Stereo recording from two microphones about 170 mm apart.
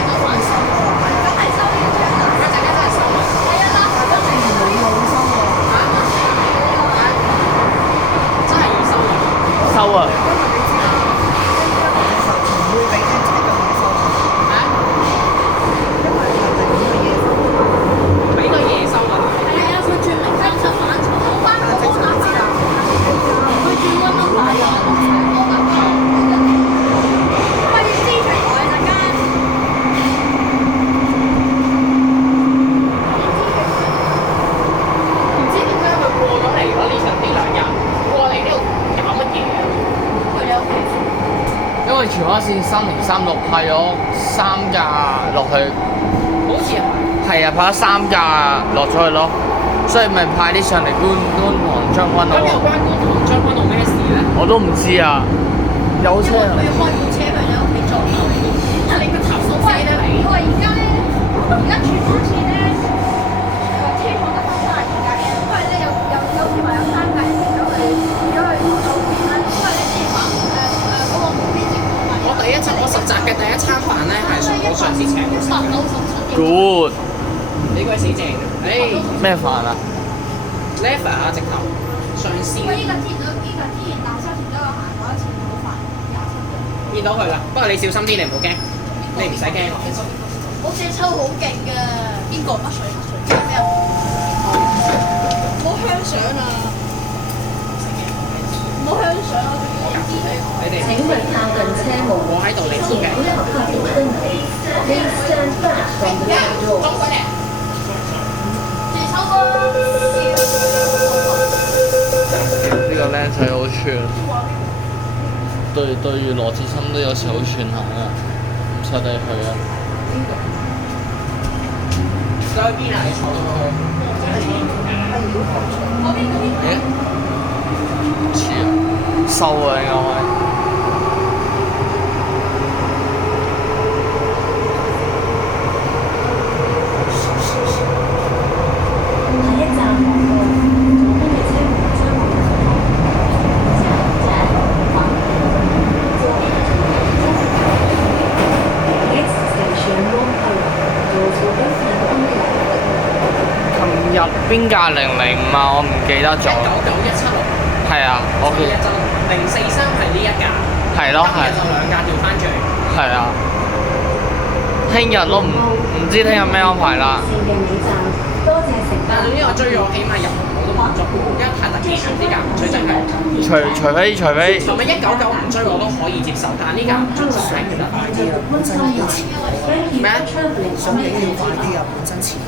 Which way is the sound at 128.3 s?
Centre (ahead or behind).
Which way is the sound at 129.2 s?
15° right (ahead or behind).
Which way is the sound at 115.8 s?
35° right (ahead or behind).